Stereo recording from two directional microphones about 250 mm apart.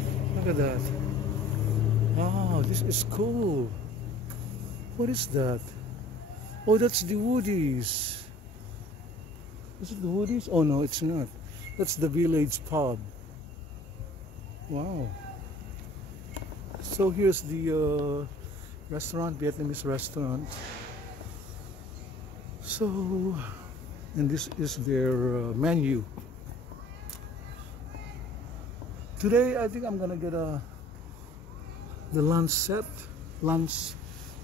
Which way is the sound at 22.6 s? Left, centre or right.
Centre.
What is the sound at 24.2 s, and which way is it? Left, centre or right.
Speech, centre.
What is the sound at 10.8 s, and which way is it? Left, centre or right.
Speech, centre.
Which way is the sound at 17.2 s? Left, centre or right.
Centre.